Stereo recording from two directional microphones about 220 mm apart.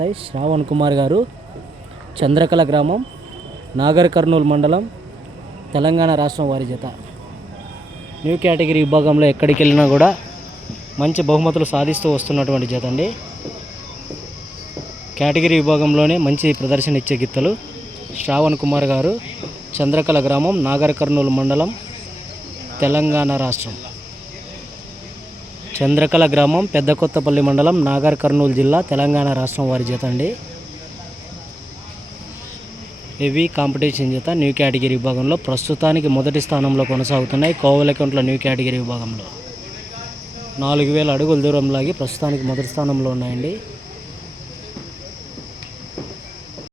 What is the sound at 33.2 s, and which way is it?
Speech, 5° right (ahead or behind).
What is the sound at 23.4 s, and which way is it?
Speech, 10° right (ahead or behind).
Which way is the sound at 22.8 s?
10° right (ahead or behind).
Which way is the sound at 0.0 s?
25° right (ahead or behind).